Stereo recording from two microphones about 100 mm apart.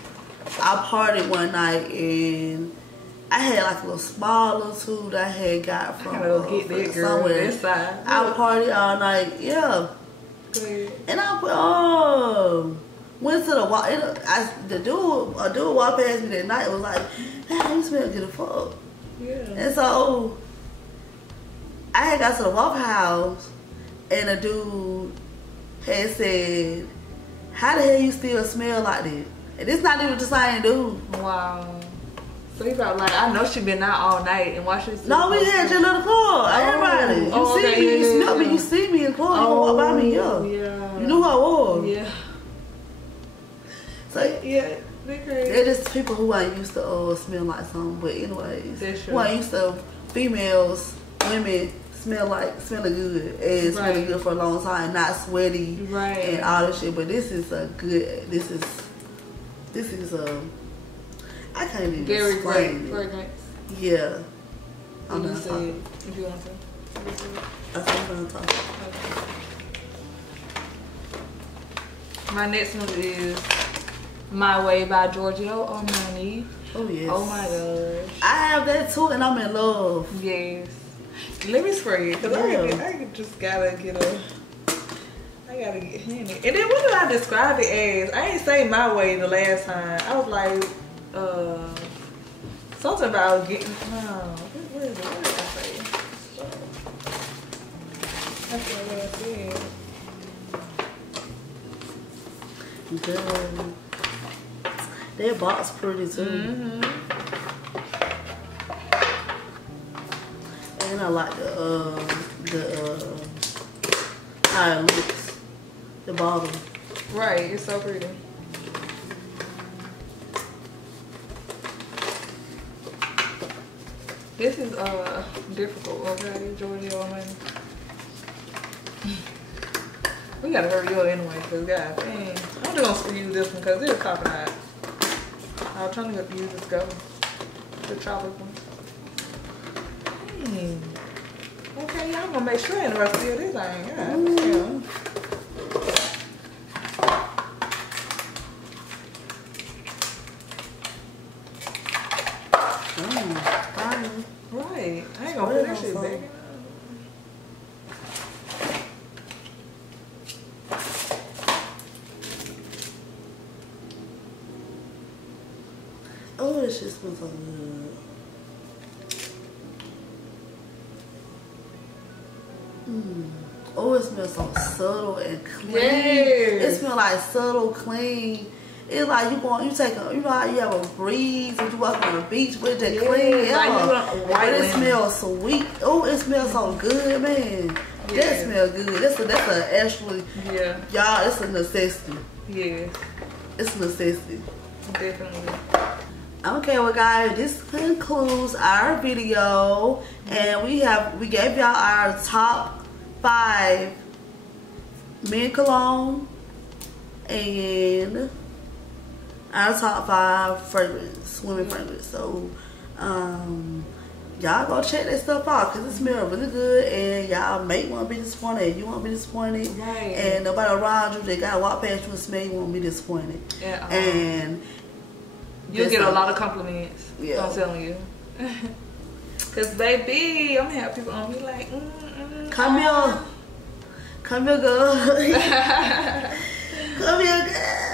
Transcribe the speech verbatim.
I partied one night and I had like a little small or two that I had got from, I gotta go get uh, that girl somewhere. This side. I partied all night, yeah. Good. And I put oh went to the walk. I the dude a dude walked past me that night. Was like, "Man, you smell good as fuck." Yeah. And so I had got to the Waffle House, and a dude had said, "How the hell you still smell like that?" And it's not even the same dude. Wow. So he probably like, I know she been out all night, and why she still No, we had your little club. Oh. Everybody. You oh, see okay, me, yeah, you smell yeah. me, you see me in the club, oh, you walk by me, yeah. yeah. You knew who I was. Yeah. So, yeah, they're crazy. They're just people who ain't used to uh, smell like something, but anyways. That's true. Who ain't used to females, women, smell like, smelling good, and smelling right. good for a long time, not sweaty, right. and all this shit, but this is a good, this is, this is a, I can't even Very explain great. it. Very nice. Yeah. I'm not talking. If you want to. I think I'm going to talk. Okay. My next one is My Way by Giorgio Armani. Oh, yes. Oh, my gosh. I have that too, and I'm in love. Yes. Let me spray it, because yeah. I, I just got to get a... I gotta get in it. And then what did I describe it as? I ain't say my way the last time. I was like, uh, something about getting, no, what is it? What did I say? That's what I said. Good. That box pretty too. Mm-hmm. And I like the, uh, the, uh, how it looks. The bottle. Right, it's so pretty. This is uh difficult, okay, Giorgio Armani. We gotta hurry up anyway, cause God dang. I'm just gonna use this one cause it's popping out. I was trying to use this go. The chocolate one. Dang. Okay, y'all gonna make sure I ain't never steal this thing. God damn. Right. I ain't gonna put that shit back. Oh, this shit smells so good. Mm. Oh, it smells so subtle and clean. Yes. It smells like subtle, clean. It's like you going, you take a, you know how you have a breeze when you walk on the beach with that yeah, clean air. Like but it smells sweet. Oh, it smells so good, man. Yeah. That smells good. That's a, that's a actually, yeah. Y'all, it's a necessity. Yeah. It's a necessity. Definitely. Okay, well guys, this concludes our video, and we have we gave y'all our top five men cologne and our top five fragrance, women fragrance. So, um, y'all go check that stuff out because it smells really good, and y'all make won't be disappointed. And you won't be disappointed, right. And nobody around you that got to walk past you and smell you won't be disappointed. Yeah, um, and you'll get a lot of compliments. Yeah, I'm telling you. Cause baby, I'm gonna have people on me like, mm, mm, come here, come here, girl, come here, girl.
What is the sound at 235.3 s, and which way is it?
A woman's voice, 5° right (ahead or behind).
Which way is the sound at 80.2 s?
10° right (ahead or behind).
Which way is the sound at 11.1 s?
15° left (ahead or behind).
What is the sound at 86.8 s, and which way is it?
A woman's voice, 10° right (ahead or behind).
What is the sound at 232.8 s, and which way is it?
A woman's voice, 15° left (ahead or behind).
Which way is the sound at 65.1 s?
5° right (ahead or behind).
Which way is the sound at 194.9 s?
10° right (ahead or behind).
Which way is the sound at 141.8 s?
10° right (ahead or behind).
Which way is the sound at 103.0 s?
10° right (ahead or behind).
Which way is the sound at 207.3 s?
15° left (ahead or behind).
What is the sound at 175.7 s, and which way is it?
Speech, 5° right (ahead or behind).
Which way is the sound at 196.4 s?
15° left (ahead or behind).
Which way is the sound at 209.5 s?
15° left (ahead or behind).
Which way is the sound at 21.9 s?
15° left (ahead or behind).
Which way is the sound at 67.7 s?
5° left (ahead or behind).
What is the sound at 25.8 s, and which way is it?
A man's voice, 15° left (ahead or behind).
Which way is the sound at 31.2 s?
10° right (ahead or behind).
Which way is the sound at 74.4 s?
5° right (ahead or behind).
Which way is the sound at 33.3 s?
10° right (ahead or behind).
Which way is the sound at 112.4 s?
5° right (ahead or behind).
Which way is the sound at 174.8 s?
15° left (ahead or behind).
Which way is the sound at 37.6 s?
10° right (ahead or behind).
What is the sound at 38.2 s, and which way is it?
A man's voice, 10° left (ahead or behind).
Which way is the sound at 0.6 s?
15° left (ahead or behind).